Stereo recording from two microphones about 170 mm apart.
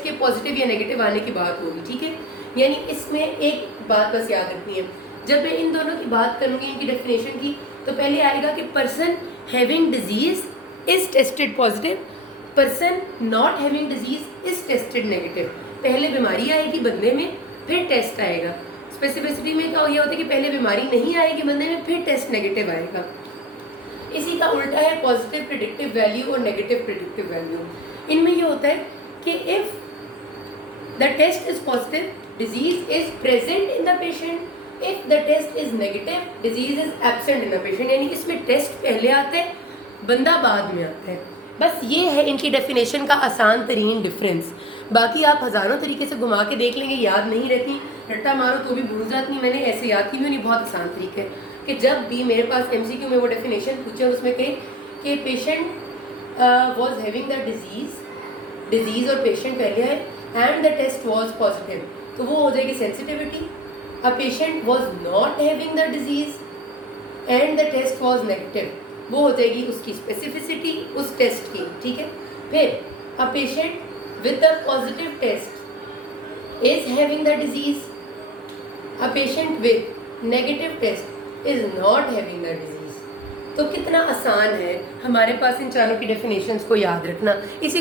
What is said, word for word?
कि पॉजिटिव या नेगेटिव आने की बात होगी, ठीक है। यानी इसमें एक बात बस याद रखनी है, जब मैं इन दोनों की बात करूँगी इनकी डेफिनेशन की, तो पहले आएगा कि person having disease is tested positive, person not having disease is tested negative. पहले बीमारी आएगी बंदे में, फिर टेस्ट आएगा। स्पेसिफिसिटी में क्या होता है कि पहले बीमारी नहीं आएगी बंदे में, फिर टेस्ट नेगेटिव आएगा। इसी का उल्टा है पॉजिटिव प्रेडिक्टिव वैल्यू और नेगेटिव प्रेडिक्टिव वैल्यू। इनमें ये होता है कि if the test is positive disease is present in the patient, if the test is negative disease is absent in the patient. यानी इसमें टेस्ट पहले आता है, बंदा बाद में आता है। बस ये है इनकी डेफिनेशन का आसान तरीन डिफरेंस। बाकी आप हज़ारों तरीके से घुमा के देख लेंगे, याद नहीं रहती, रट्टा मारो तो भी भूल जाती। मैंने ऐसे याद की भी नहीं, बहुत आसान तरीके कि जब भी मेरे पास एमसीक्यू में वो डेफिनेशन पूछे उसमें कहे कि patient was having the disease disease और पेशेंट पहले है and the test was positive, तो वो हो जाएगी sensitivity. A patient was not having the disease and the test was negative, वो हो जाएगी उसकी स्पेसिफिसिटी उस टेस्ट की, ठीक है। फिर a patient with the positive test is having the disease, a patient with negative test is not having the disease. तो कितना आसान है हमारे पास इन चारों की डेफिनेशंस को याद रखना। इसी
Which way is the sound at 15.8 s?
60° left (ahead or behind).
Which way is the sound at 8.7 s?
70° left (ahead or behind).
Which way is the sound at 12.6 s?
60° left (ahead or behind).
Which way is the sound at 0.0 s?
65° left (ahead or behind).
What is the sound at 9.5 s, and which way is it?
A woman's voice, 90° left.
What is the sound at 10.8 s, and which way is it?
A woman's voice, 60° left (ahead or behind).